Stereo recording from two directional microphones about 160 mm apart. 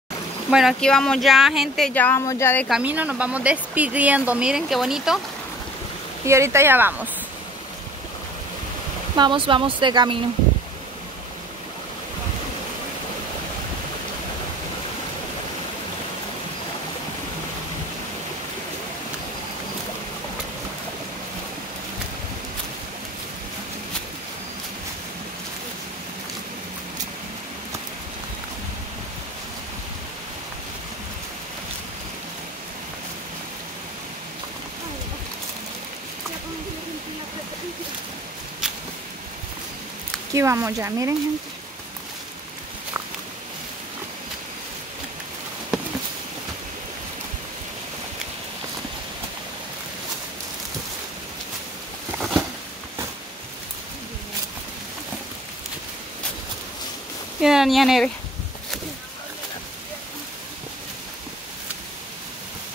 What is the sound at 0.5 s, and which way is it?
Speech, centre (ahead or behind).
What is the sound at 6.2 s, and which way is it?
Speech, 15° right (ahead or behind).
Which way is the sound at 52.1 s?
5° right (ahead or behind).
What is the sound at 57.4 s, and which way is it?
Speech, 5° right (ahead or behind).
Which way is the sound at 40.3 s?
20° right (ahead or behind).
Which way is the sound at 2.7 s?
10° right (ahead or behind).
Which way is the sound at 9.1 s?
30° right (ahead or behind).